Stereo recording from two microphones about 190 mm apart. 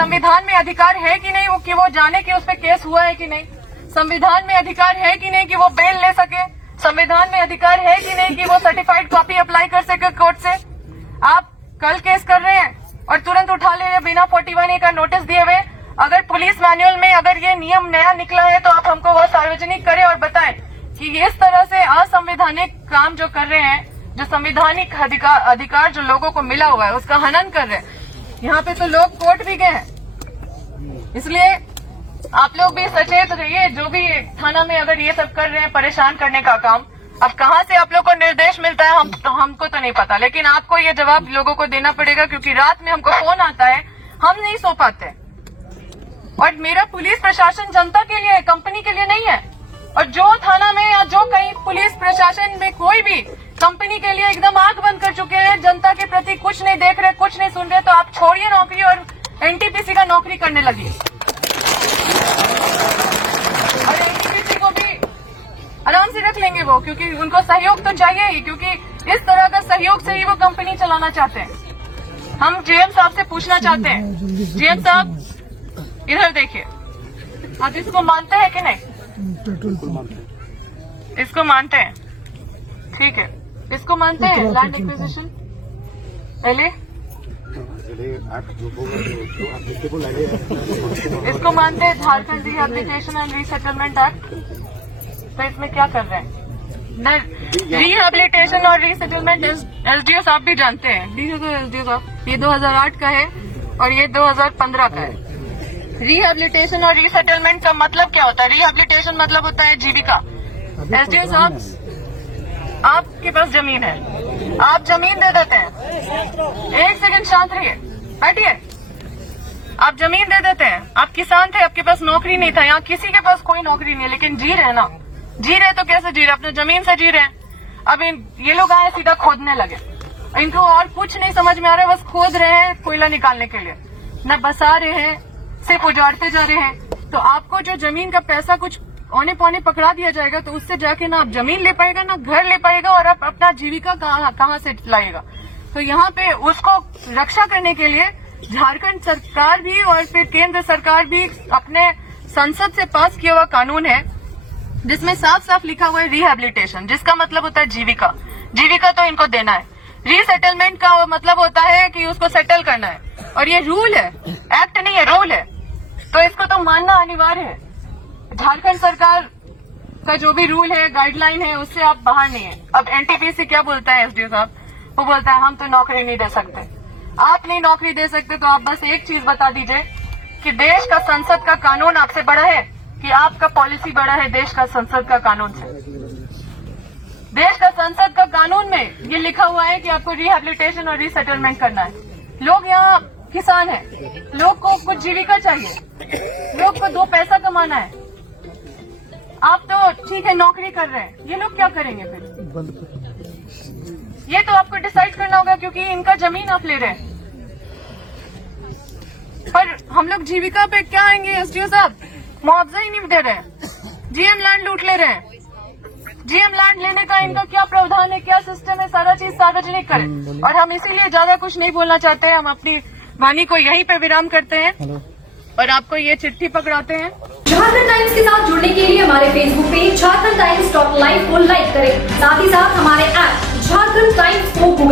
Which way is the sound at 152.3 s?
Centre (ahead or behind).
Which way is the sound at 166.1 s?
10° left (ahead or behind).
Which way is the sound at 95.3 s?
10° left (ahead or behind).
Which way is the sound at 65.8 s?
10° right (ahead or behind).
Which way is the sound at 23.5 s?
Centre (ahead or behind).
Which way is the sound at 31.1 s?
5° right (ahead or behind).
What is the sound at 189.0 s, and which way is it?
A woman's voice, 10° left (ahead or behind).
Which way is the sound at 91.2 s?
10° left (ahead or behind).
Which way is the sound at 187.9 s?
10° left (ahead or behind).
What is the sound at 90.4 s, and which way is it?
Speech, 35° left (ahead or behind).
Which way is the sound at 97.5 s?
10° left (ahead or behind).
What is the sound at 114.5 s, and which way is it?
A woman's voice, 15° left (ahead or behind).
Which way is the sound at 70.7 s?
Centre (ahead or behind).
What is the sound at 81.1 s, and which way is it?
A woman's voice, centre (ahead or behind).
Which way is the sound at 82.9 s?
15° left (ahead or behind).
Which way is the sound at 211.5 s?
5° left (ahead or behind).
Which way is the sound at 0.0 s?
Centre (ahead or behind).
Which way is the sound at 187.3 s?
10° left (ahead or behind).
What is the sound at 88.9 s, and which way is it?
Speech, 55° right (ahead or behind).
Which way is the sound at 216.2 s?
15° left (ahead or behind).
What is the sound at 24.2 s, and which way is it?
A woman's voice, centre (ahead or behind).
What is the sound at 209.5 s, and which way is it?
A woman's voice, centre (ahead or behind).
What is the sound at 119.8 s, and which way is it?
A woman's voice, centre (ahead or behind).